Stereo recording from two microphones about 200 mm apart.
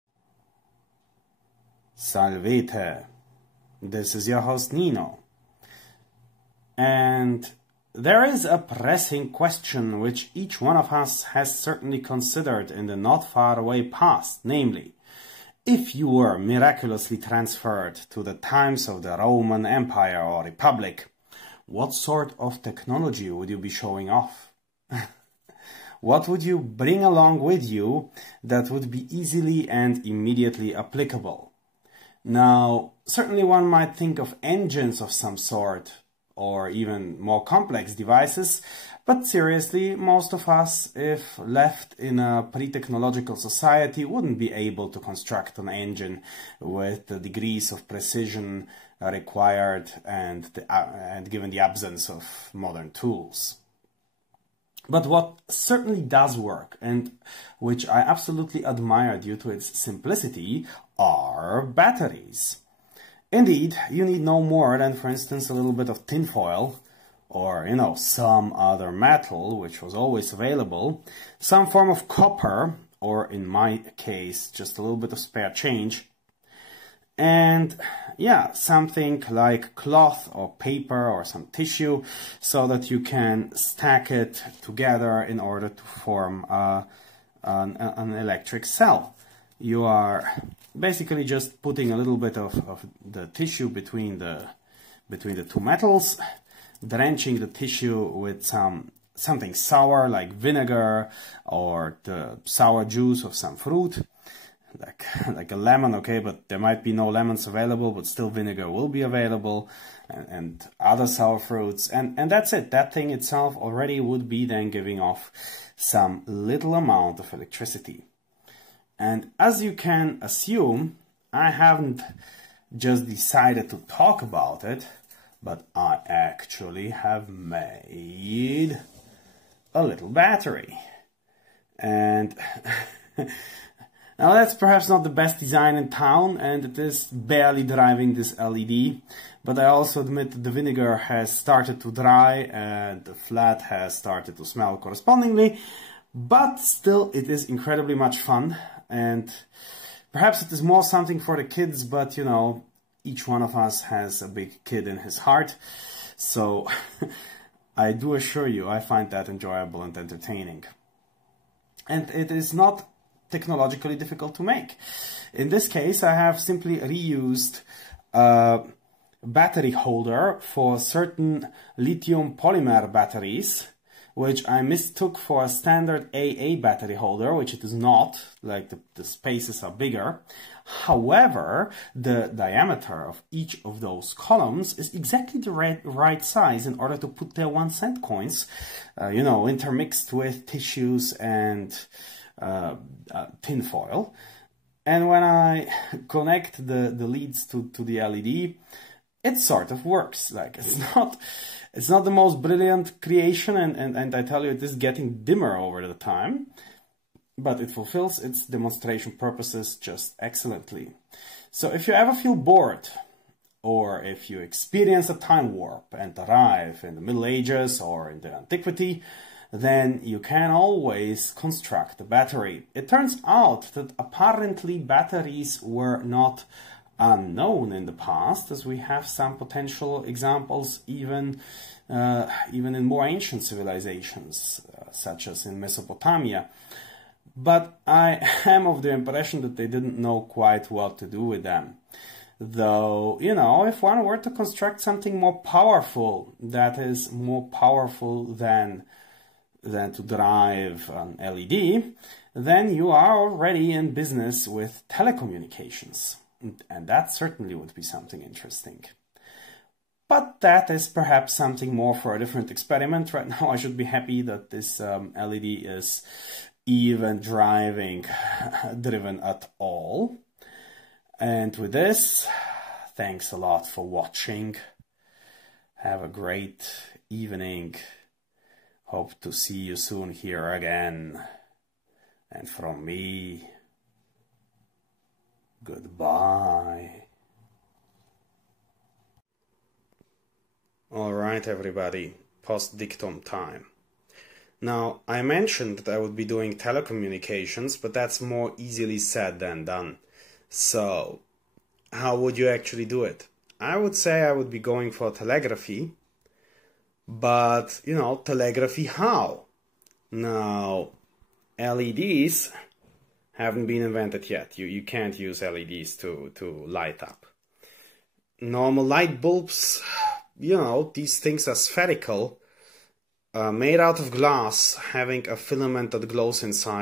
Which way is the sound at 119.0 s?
25° right (ahead or behind).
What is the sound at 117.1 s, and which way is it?
Speech, 20° right (ahead or behind).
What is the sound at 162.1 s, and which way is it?
Speech, 20° right (ahead or behind).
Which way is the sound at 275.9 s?
20° right (ahead or behind).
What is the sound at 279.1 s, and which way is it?
Speech, 25° right (ahead or behind).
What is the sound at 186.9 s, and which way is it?
Speech, 25° right (ahead or behind).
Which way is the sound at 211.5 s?
25° right (ahead or behind).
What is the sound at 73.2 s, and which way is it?
Speech, 20° right (ahead or behind).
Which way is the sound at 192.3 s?
30° right (ahead or behind).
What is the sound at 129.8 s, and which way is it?
Speech, 15° right (ahead or behind).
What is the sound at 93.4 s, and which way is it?
Speech, 20° right (ahead or behind).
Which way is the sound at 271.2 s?
20° right (ahead or behind).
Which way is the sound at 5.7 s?
20° right (ahead or behind).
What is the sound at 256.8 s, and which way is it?
Speech, 25° right (ahead or behind).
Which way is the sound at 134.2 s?
20° right (ahead or behind).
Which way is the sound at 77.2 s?
20° right (ahead or behind).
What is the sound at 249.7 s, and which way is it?
Speech, 30° right (ahead or behind).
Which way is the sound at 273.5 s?
20° right (ahead or behind).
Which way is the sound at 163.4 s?
15° right (ahead or behind).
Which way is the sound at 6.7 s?
25° right (ahead or behind).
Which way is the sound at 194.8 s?
20° right (ahead or behind).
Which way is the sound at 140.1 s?
20° right (ahead or behind).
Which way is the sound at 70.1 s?
20° right (ahead or behind).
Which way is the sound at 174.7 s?
25° right (ahead or behind).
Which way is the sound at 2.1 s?
20° right (ahead or behind).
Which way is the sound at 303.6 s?
5° right (ahead or behind).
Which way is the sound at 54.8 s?
25° right (ahead or behind).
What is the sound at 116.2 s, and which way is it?
Speech, 20° right (ahead or behind).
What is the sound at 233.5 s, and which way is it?
Speech, 25° right (ahead or behind).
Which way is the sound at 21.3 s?
30° right (ahead or behind).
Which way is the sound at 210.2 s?
25° right (ahead or behind).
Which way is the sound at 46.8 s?
20° right (ahead or behind).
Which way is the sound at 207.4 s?
25° right (ahead or behind).